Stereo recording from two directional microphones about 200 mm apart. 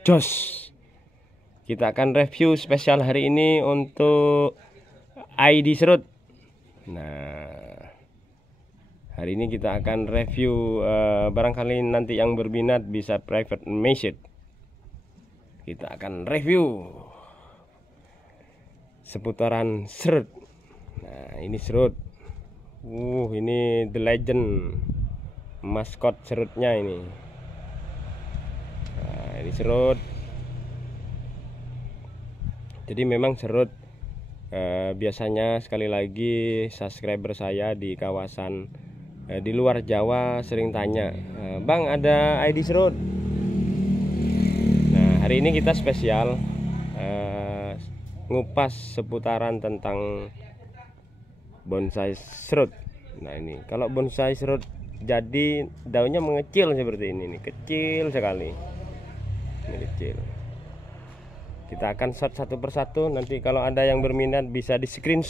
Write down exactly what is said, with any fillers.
Jos. Kita akan review spesial hari ini untuk I D serut. Nah, hari ini kita akan review uh, barangkali nanti yang berminat bisa private message. Kita akan review seputaran serut. Nah, ini serut. Uh, ini the legend maskot serutnya ini. Nah, ini serut. Jadi memang serut eh, biasanya sekali lagi subscriber saya di kawasan eh, di luar Jawa sering tanya, e, Bang ada I D serut. Nah, hari ini kita spesial eh, ngupas seputaran tentang bonsai serut. Nah, ini kalau bonsai serut jadi daunnya mengecil seperti ini nih, kecil sekali. Ini kecil. Kita akan shot satu persatu. Nanti kalau ada yang berminat bisa di screenshot.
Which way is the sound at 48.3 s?
5° left (ahead or behind).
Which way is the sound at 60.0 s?
10° left (ahead or behind).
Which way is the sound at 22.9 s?
Centre (ahead or behind).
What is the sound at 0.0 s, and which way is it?
Speech, 10° left (ahead or behind).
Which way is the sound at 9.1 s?
5° left (ahead or behind).